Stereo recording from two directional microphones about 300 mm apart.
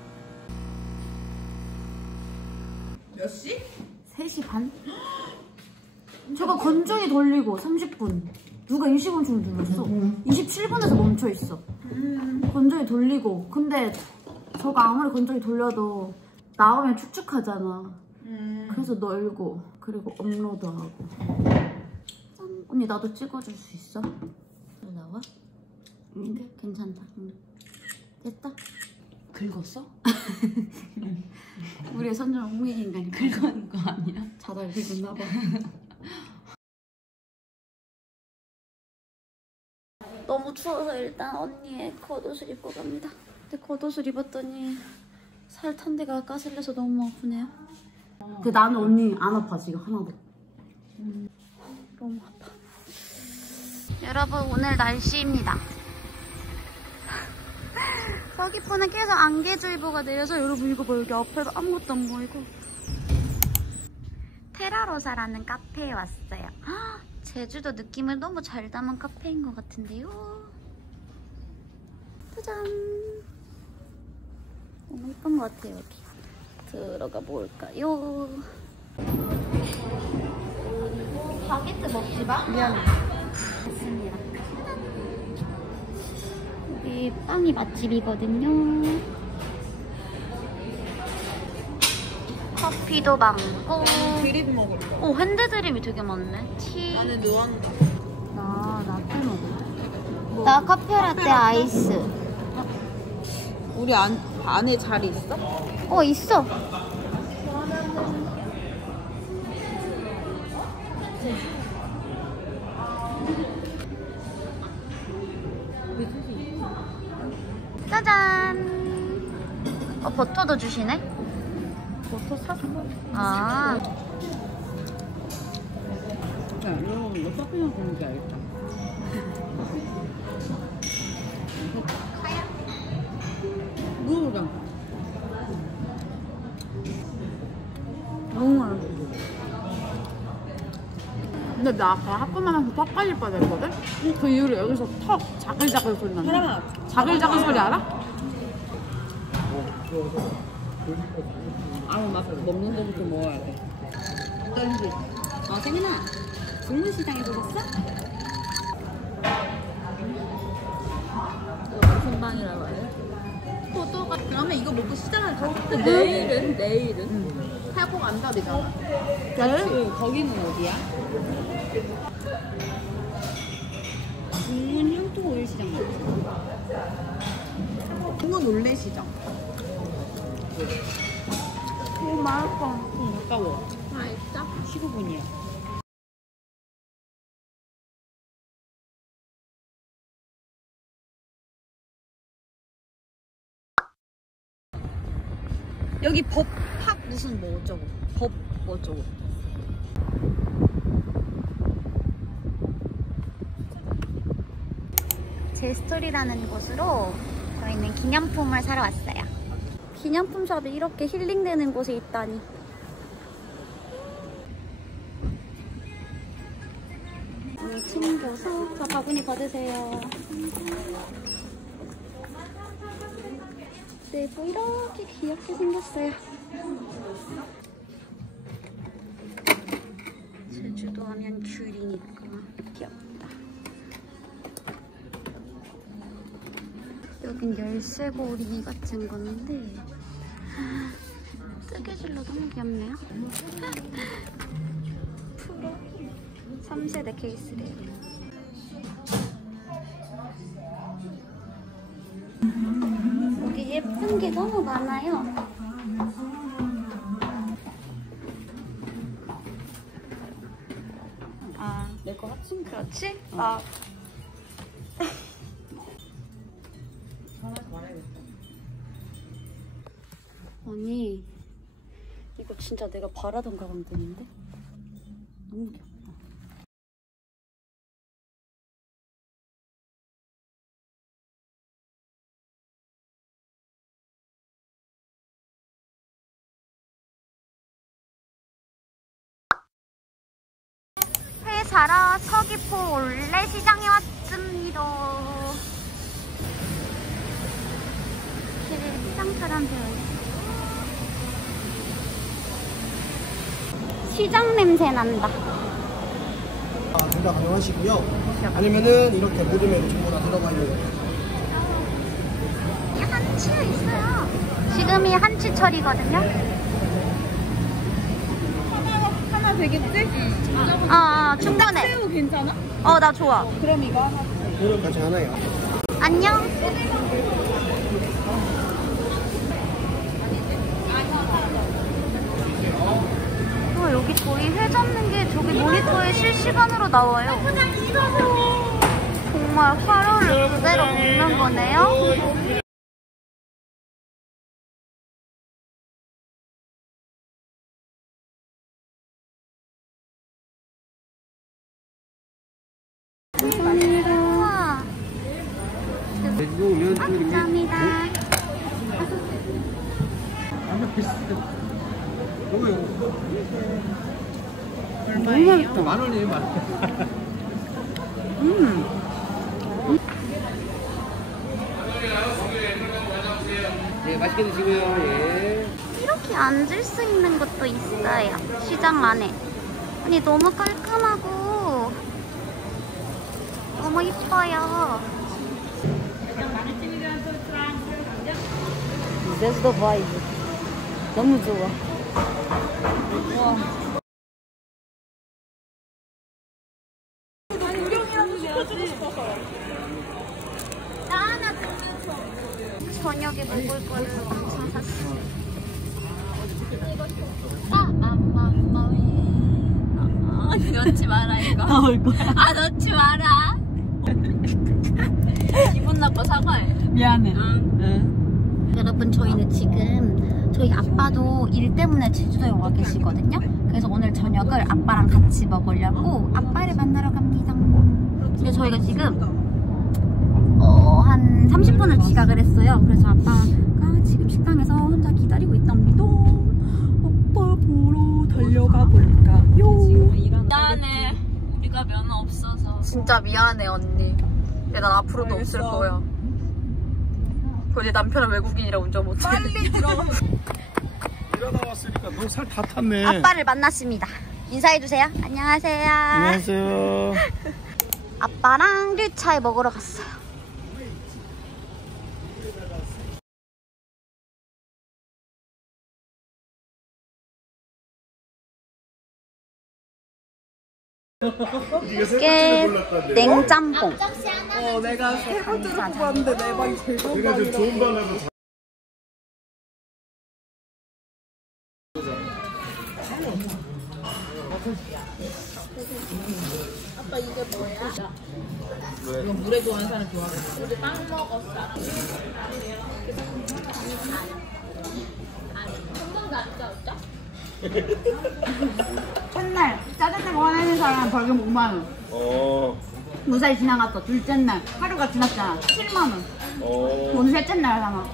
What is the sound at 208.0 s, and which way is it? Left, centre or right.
A woman's voice, centre.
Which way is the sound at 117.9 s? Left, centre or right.
Centre.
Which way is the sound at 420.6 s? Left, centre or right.
Centre.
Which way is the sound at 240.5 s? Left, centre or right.
Centre.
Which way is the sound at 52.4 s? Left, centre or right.
Centre.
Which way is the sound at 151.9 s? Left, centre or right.
Left.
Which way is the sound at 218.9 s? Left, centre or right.
Centre.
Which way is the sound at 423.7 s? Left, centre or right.
Centre.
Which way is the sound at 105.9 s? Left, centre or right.
Centre.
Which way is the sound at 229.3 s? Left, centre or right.
Left.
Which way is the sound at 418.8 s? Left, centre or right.
Centre.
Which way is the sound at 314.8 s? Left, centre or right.
Centre.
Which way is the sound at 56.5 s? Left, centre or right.
Centre.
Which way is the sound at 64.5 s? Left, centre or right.
Centre.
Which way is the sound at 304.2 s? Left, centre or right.
Centre.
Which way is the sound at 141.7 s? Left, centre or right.
Centre.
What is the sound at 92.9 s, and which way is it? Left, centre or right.
A woman's voice, centre.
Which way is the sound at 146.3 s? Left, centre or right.
Left.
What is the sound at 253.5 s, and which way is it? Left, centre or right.
Music, centre.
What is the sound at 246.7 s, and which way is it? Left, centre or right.
Speech, centre.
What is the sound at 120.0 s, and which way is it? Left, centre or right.
Speech, centre.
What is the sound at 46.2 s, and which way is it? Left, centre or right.
A woman's voice, centre.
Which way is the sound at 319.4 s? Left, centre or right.
Left.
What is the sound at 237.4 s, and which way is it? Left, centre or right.
A woman's voice, centre.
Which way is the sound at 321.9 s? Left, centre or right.
Left.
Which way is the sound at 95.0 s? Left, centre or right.
Centre.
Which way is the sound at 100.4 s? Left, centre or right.
Centre.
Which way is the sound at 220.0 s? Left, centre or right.
Centre.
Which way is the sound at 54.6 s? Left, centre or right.
Centre.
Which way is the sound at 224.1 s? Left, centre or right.
Centre.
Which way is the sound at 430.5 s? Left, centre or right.
Centre.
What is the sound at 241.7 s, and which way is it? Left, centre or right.
Speech, centre.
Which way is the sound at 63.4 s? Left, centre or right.
Centre.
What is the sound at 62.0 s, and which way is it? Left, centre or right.
Speech, left.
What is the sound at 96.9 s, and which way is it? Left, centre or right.
Speech, right.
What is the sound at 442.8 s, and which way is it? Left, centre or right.
Speech, centre.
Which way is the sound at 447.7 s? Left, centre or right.
Centre.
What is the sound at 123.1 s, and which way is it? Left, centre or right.
Speech, centre.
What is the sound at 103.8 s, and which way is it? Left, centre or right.
A woman's voice, centre.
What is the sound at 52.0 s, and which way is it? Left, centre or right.
A woman's voice, centre.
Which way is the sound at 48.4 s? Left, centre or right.
Centre.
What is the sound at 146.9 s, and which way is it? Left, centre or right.
Speech, centre.